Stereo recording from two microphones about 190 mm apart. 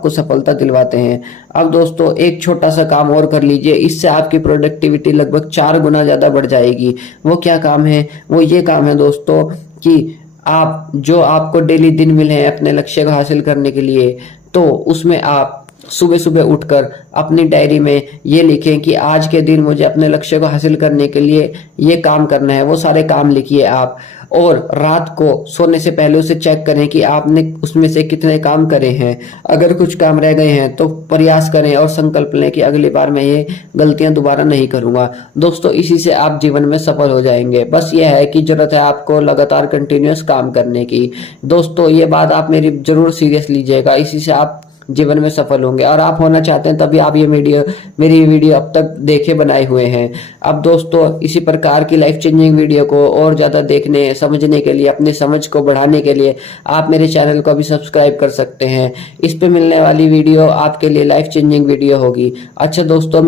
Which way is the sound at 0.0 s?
40° left (ahead or behind).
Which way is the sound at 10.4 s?
40° left (ahead or behind).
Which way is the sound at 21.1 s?
35° left (ahead or behind).